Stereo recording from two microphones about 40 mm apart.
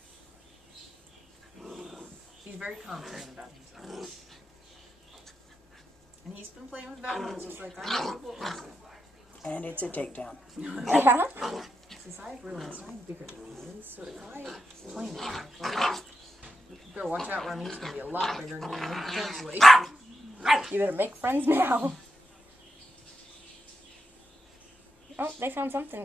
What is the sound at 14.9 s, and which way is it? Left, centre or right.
Dog, centre.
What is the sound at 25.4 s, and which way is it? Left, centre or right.
Speech, right.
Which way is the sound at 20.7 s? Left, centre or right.
Right.